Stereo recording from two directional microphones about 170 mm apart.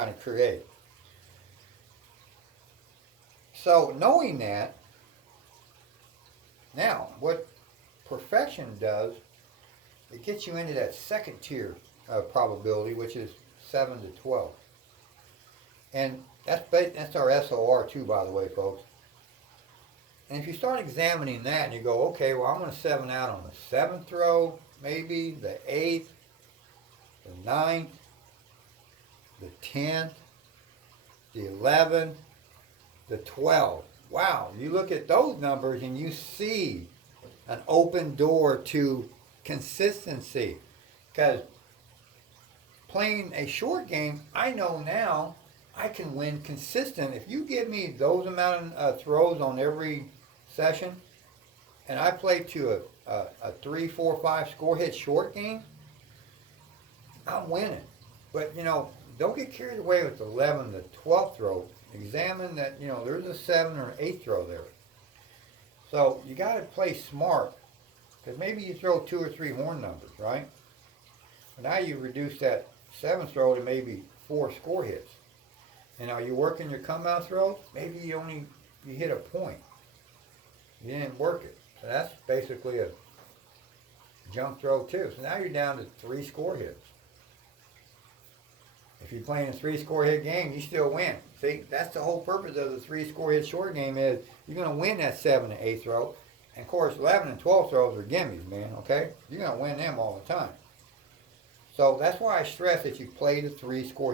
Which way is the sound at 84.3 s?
35° right (ahead or behind).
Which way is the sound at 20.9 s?
30° right (ahead or behind).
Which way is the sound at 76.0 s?
35° right (ahead or behind).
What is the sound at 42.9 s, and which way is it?
Speech, 40° right (ahead or behind).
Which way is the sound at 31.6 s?
35° right (ahead or behind).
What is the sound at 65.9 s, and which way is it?
Speech, 35° right (ahead or behind).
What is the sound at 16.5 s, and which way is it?
Speech, 35° right (ahead or behind).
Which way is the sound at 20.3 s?
35° right (ahead or behind).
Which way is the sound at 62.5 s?
30° right (ahead or behind).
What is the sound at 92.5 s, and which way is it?
Speech, 35° right (ahead or behind).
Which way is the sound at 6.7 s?
30° right (ahead or behind).